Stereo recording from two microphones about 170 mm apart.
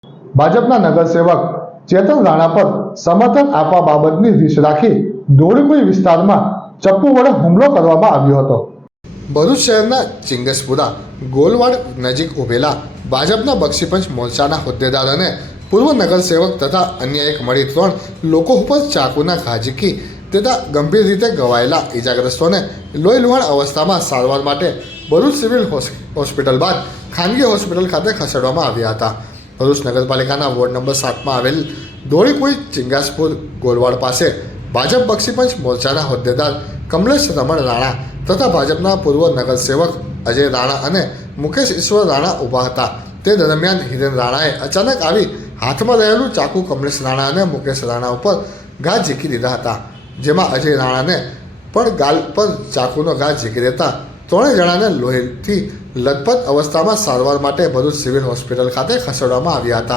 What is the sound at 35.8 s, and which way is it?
Speech, 15° left (ahead or behind).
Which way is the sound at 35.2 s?
10° right (ahead or behind).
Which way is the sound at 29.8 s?
15° left (ahead or behind).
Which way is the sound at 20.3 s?
20° left (ahead or behind).